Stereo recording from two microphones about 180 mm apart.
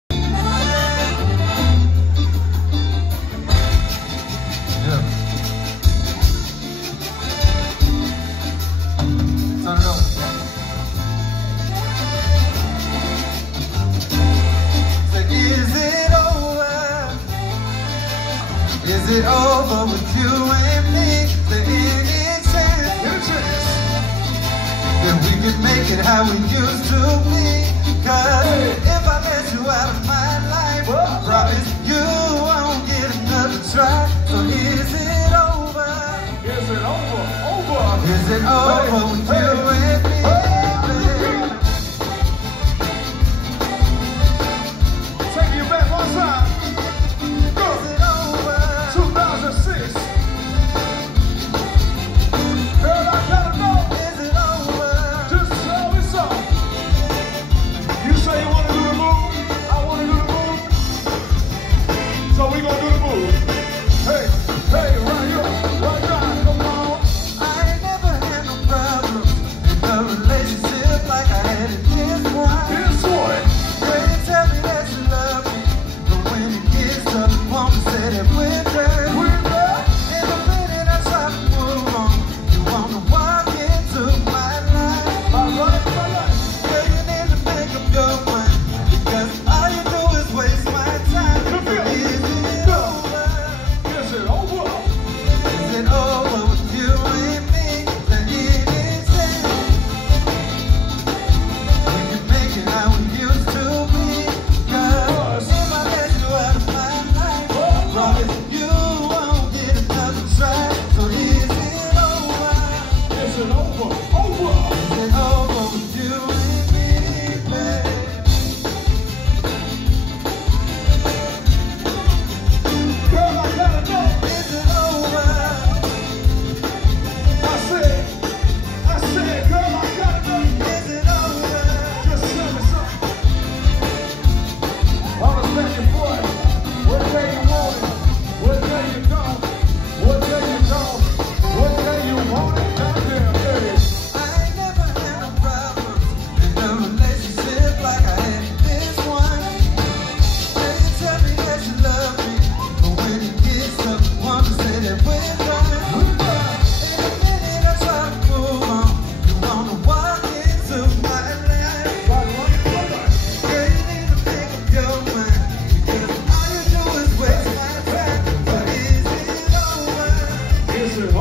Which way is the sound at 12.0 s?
30° right (ahead or behind).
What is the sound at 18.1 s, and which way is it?
Music, 35° right (ahead or behind).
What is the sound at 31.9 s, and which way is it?
Music, 30° right (ahead or behind).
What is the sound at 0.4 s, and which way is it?
Music, 30° right (ahead or behind).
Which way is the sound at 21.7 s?
30° right (ahead or behind).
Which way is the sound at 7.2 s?
35° right (ahead or behind).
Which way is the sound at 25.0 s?
30° right (ahead or behind).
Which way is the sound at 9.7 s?
30° right (ahead or behind).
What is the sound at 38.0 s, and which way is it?
Music, 30° right (ahead or behind).